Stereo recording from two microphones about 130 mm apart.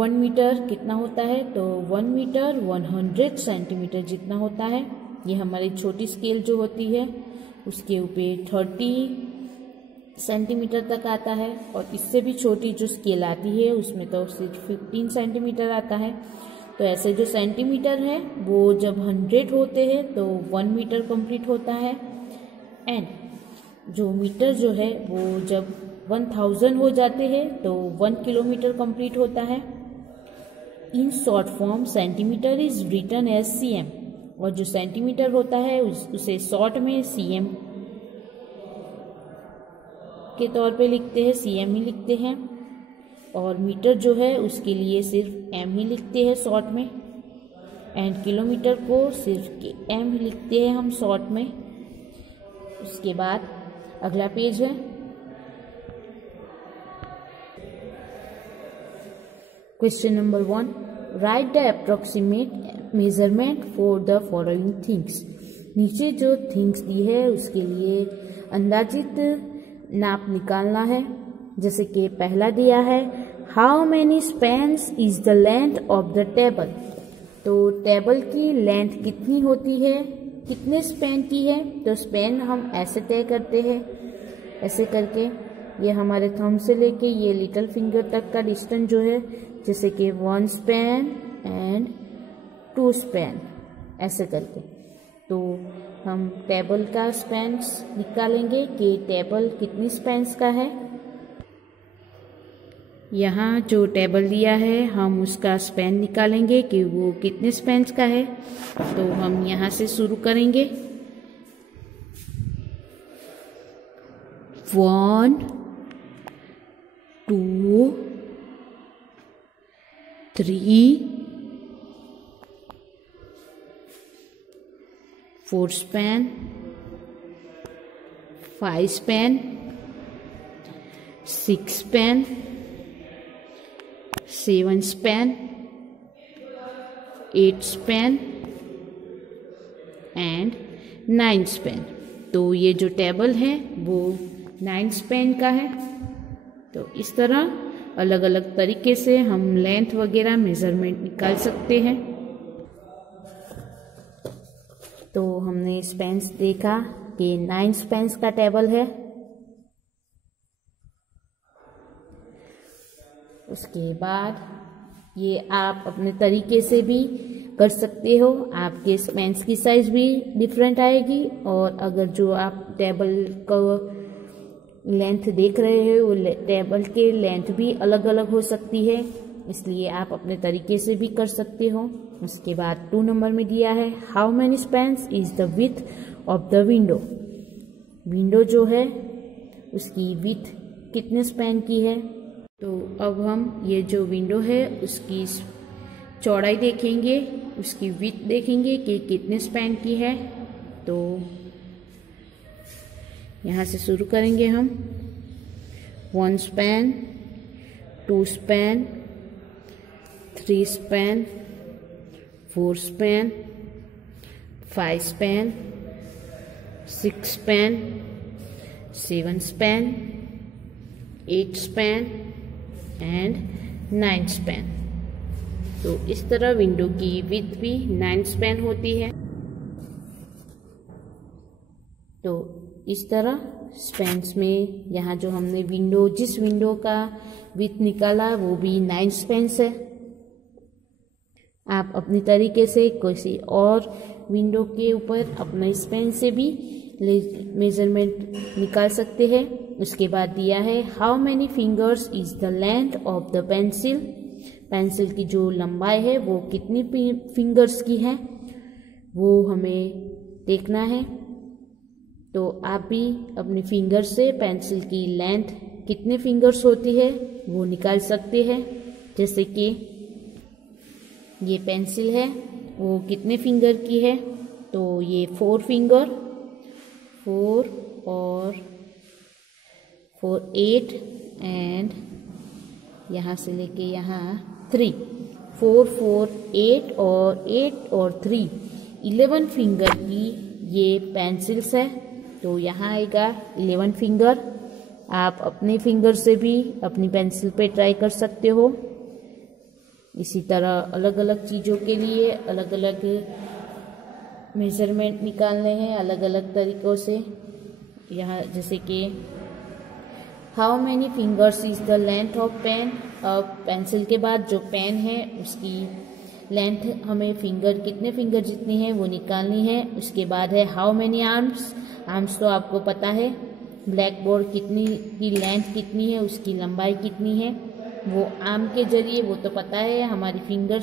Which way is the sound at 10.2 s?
40° right (ahead or behind).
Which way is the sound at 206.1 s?
25° right (ahead or behind).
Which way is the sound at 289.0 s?
40° right (ahead or behind).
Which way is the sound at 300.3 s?
25° right (ahead or behind).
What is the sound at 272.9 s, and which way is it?
A woman's voice, 45° right (ahead or behind).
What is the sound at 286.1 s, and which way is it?
A woman's voice, 30° right (ahead or behind).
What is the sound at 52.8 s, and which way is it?
A woman's voice, 40° right (ahead or behind).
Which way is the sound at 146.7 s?
30° right (ahead or behind).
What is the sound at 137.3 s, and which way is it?
A woman's voice, 5° right (ahead or behind).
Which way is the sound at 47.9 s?
45° right (ahead or behind).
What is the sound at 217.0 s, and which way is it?
A woman's voice, 10° right (ahead or behind).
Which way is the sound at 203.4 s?
40° right (ahead or behind).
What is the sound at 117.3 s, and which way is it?
Mantra, centre (ahead or behind).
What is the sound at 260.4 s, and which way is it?
A woman's voice, 25° right (ahead or behind).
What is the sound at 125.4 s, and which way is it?
A woman's voice, 15° right (ahead or behind).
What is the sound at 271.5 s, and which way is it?
A woman's voice, 35° right (ahead or behind).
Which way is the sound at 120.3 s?
Centre (ahead or behind).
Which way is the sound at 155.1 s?
20° right (ahead or behind).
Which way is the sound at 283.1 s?
40° right (ahead or behind).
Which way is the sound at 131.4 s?
10° right (ahead or behind).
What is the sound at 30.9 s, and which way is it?
A woman's voice, 50° right (ahead or behind).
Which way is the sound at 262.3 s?
25° right (ahead or behind).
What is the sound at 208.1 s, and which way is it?
Speech, 20° right (ahead or behind).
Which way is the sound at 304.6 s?
45° right (ahead or behind).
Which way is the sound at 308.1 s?
45° right (ahead or behind).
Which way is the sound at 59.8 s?
25° right (ahead or behind).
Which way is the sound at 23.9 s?
40° right (ahead or behind).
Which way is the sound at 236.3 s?
25° right (ahead or behind).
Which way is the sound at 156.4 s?
15° right (ahead or behind).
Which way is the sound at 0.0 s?
45° right (ahead or behind).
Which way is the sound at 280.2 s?
40° right (ahead or behind).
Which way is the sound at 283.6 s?
40° right (ahead or behind).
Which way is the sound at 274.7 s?
65° right (ahead or behind).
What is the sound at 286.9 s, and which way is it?
A woman's voice, 15° right (ahead or behind).